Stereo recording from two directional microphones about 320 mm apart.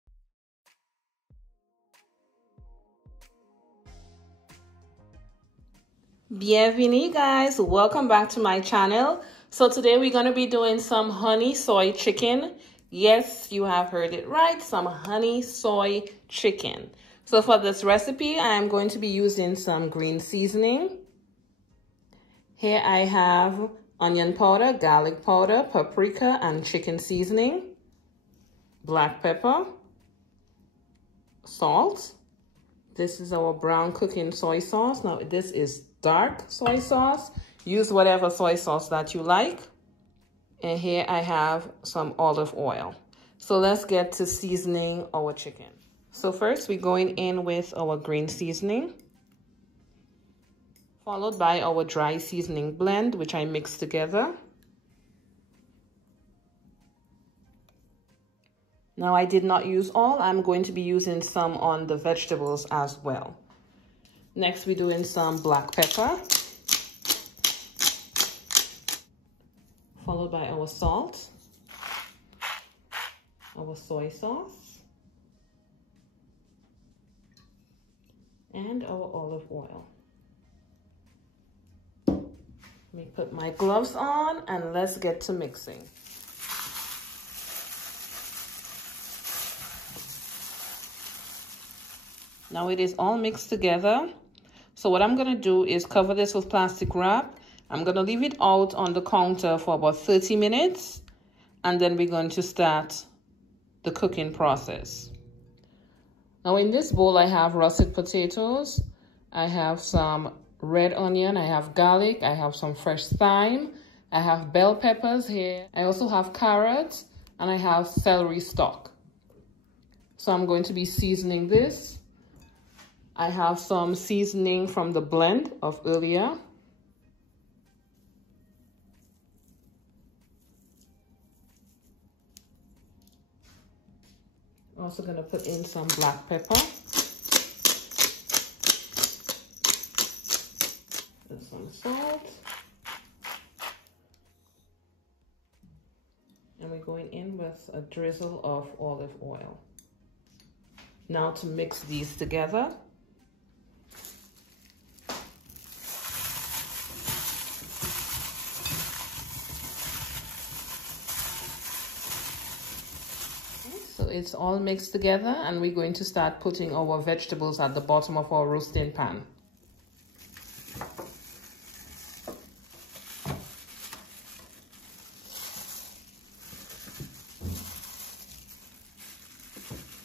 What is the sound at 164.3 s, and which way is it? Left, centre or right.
Speech, centre.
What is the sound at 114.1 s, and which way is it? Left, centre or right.
A woman's voice, centre.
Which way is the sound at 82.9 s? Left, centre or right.
Left.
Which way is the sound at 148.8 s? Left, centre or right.
Left.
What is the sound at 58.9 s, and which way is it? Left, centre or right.
Speech, centre.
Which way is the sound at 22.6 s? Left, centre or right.
Centre.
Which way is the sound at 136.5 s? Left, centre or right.
Centre.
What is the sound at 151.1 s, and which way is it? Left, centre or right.
Speech, centre.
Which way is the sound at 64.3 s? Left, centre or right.
Centre.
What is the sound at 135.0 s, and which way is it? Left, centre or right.
Speech, left.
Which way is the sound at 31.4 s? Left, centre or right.
Centre.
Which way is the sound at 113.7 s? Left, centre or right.
Left.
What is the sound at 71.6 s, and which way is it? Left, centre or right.
Cap gun, centre.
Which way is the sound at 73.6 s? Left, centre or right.
Left.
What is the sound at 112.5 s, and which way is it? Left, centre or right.
A woman's voice, centre.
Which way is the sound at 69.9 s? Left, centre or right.
Centre.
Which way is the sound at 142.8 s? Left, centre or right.
Centre.